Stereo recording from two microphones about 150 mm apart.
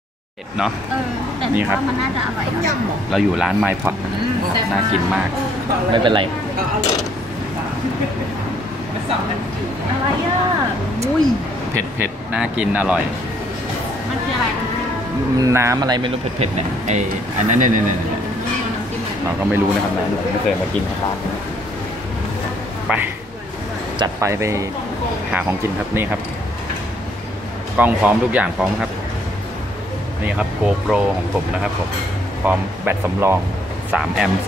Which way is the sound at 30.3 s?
10° right (ahead or behind).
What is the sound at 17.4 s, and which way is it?
A man's voice, 60° right (ahead or behind).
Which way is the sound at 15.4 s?
20° right (ahead or behind).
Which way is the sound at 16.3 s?
50° right (ahead or behind).